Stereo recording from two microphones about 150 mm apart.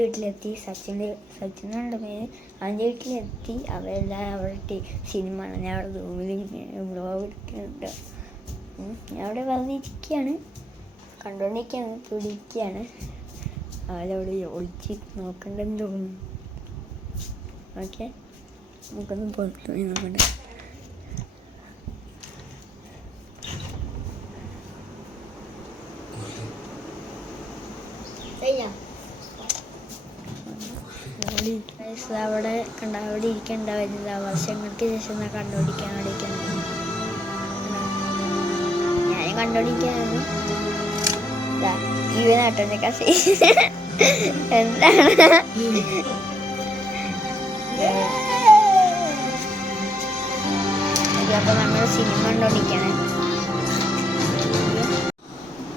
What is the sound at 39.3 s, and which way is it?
Speech, 10° right (ahead or behind).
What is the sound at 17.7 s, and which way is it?
A woman's voice, centre (ahead or behind).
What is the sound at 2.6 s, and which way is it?
A woman's voice, 20° right (ahead or behind).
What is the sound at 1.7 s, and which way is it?
A woman's voice, 5° right (ahead or behind).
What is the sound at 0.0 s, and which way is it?
A woman's voice, 5° right (ahead or behind).